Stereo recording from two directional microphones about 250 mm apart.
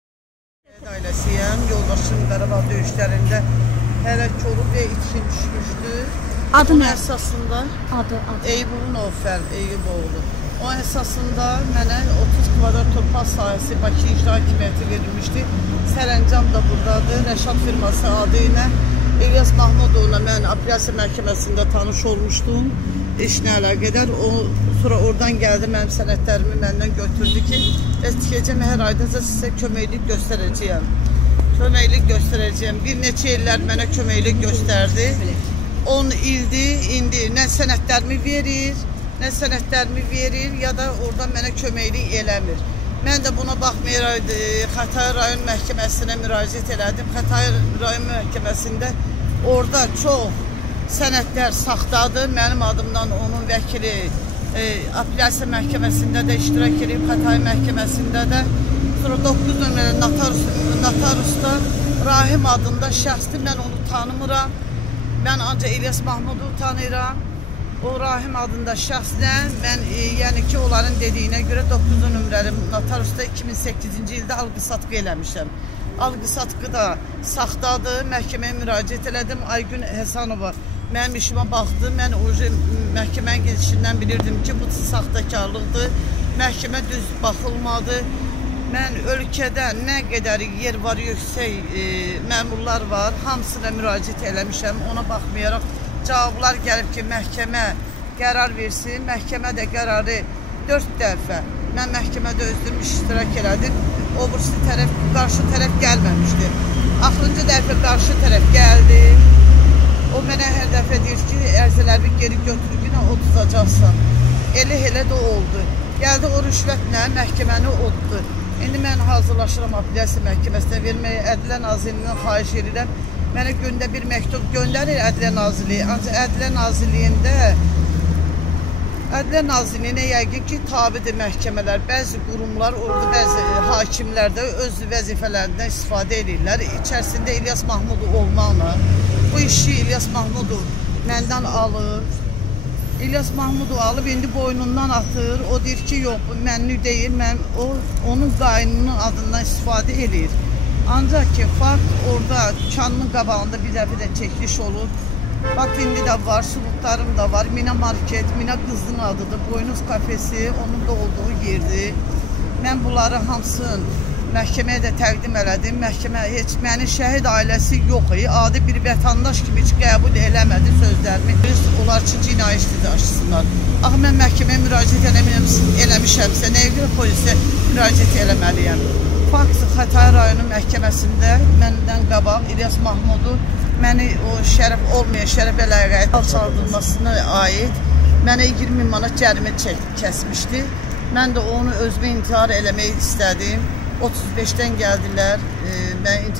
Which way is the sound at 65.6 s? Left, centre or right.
Centre.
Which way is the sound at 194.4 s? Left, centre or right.
Centre.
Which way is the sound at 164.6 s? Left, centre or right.
Centre.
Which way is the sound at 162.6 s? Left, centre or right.
Centre.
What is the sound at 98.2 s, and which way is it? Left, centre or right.
Speech, centre.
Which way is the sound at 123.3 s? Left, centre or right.
Centre.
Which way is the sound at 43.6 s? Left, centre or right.
Centre.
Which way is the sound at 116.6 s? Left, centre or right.
Centre.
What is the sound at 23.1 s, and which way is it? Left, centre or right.
Speech, right.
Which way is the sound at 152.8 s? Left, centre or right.
Centre.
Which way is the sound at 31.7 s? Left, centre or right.
Centre.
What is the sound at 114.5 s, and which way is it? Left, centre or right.
Vehicle, centre.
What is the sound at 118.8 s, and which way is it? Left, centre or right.
Speech, centre.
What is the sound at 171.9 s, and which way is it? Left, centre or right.
Speech, centre.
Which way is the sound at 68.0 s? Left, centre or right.
Centre.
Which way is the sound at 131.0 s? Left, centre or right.
Centre.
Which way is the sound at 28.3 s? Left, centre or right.
Centre.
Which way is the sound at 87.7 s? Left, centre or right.
Centre.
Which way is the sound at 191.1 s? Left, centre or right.
Centre.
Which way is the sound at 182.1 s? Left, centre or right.
Centre.